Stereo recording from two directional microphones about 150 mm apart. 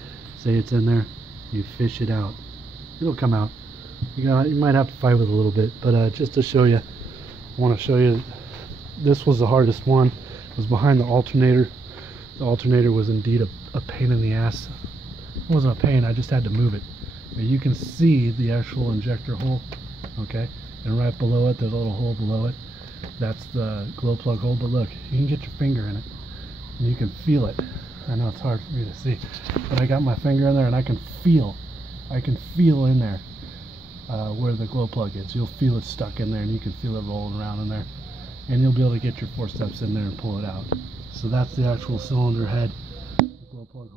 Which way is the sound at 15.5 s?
20° right (ahead or behind).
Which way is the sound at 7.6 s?
15° right (ahead or behind).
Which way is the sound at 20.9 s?
15° right (ahead or behind).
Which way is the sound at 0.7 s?
5° right (ahead or behind).